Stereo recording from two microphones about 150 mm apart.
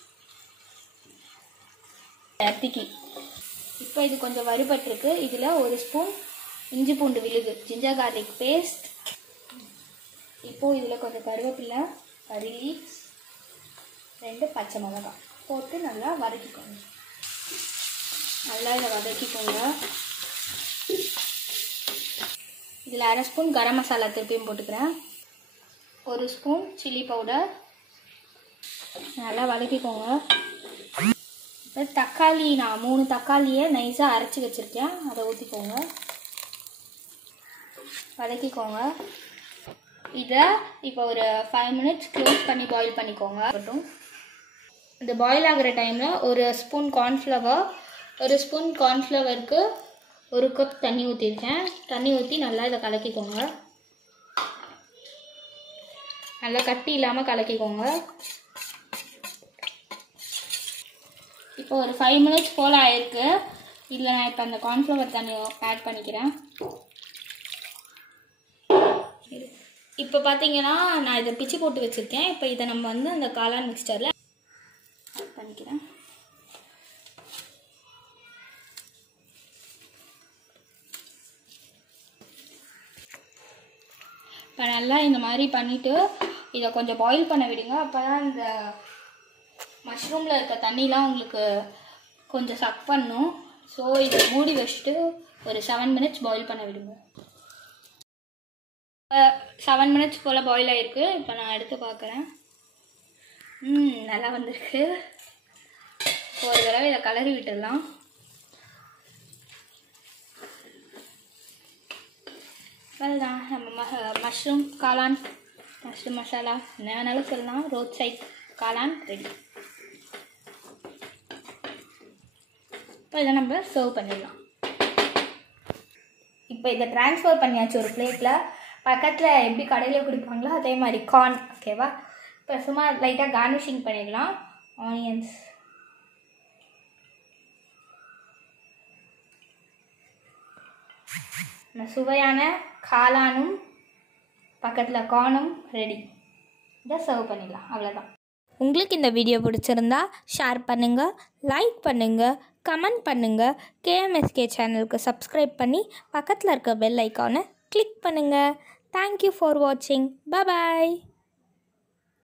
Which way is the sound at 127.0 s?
20° right (ahead or behind).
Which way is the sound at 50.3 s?
15° left (ahead or behind).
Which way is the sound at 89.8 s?
40° right (ahead or behind).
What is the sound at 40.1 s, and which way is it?
A woman's voice, 25° right (ahead or behind).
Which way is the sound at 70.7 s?
40° left (ahead or behind).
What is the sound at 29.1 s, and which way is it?
Speech, 10° right (ahead or behind).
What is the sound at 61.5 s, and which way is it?
Speech, 25° right (ahead or behind).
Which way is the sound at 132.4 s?
35° right (ahead or behind).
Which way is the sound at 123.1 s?
30° right (ahead or behind).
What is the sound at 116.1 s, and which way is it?
A woman's voice, 35° right (ahead or behind).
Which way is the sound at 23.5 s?
30° right (ahead or behind).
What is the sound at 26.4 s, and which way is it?
A woman's voice, 30° right (ahead or behind).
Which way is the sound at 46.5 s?
10° left (ahead or behind).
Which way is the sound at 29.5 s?
20° right (ahead or behind).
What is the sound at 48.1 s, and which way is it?
A woman's voice, 25° left (ahead or behind).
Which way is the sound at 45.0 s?
10° left (ahead or behind).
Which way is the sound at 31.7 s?
45° right (ahead or behind).